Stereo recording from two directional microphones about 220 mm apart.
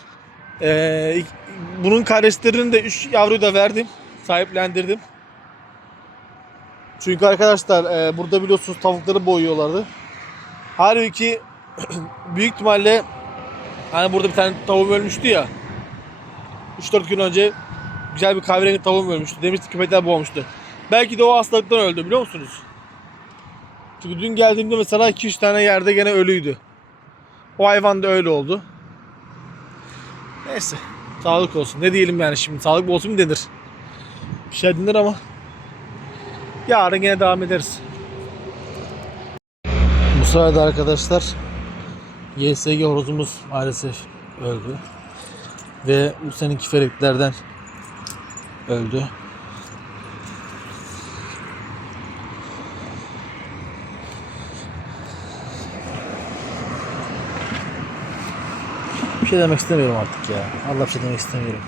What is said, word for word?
Ee, bunun kardeşlerini de üç yavruyu da verdim. Sahiplendirdim. Çünkü arkadaşlar e, burada biliyorsunuz tavukları boğuyorlardı. Halbuki büyük ihtimalle hani burada bir tane tavuğum ölmüştü ya. üç dört gün önce güzel bir kahverengi tavuğum ölmüştü. Demişti köpekler boğmuştu. Belki de o hastalıktan öldü biliyor musunuz? Çünkü dün geldiğimde mesela iki üç tane yerde gene ölüydü. O hayvan da öyle oldu. Neyse. Sağlık olsun. Ne diyelim yani şimdi. Sağlık olsun mu denir? Bir şey denir ama. Yarın yine devam ederiz. Bu sırada arkadaşlar Y S G horozumuz maalesef öldü. Ve bu seninki feriklerden öldü. Bir şey demek istemiyorum artık ya. Allah bir şey demek istemiyorum.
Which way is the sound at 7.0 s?
15° left (ahead or behind).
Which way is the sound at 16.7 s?
15° left (ahead or behind).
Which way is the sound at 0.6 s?
15° left (ahead or behind).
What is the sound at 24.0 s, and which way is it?
Speech, 25° left (ahead or behind).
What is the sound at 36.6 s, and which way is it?
Speech, 15° left (ahead or behind).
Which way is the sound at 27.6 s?
10° left (ahead or behind).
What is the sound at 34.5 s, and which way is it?
Speech, 35° left (ahead or behind).